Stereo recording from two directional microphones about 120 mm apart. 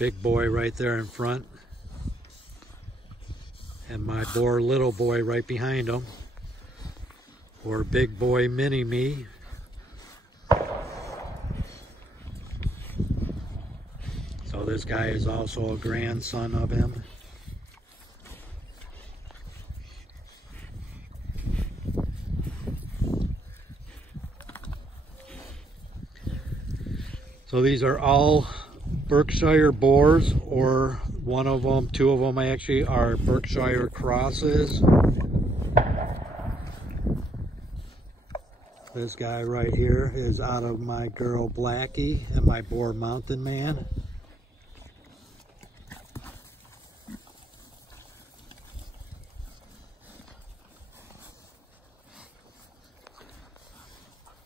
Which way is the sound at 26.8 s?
5° left (ahead or behind).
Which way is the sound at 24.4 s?
15° left (ahead or behind).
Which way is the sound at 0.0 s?
10° right (ahead or behind).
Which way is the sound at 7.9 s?
Centre (ahead or behind).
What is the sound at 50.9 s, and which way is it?
Horse, 20° right (ahead or behind).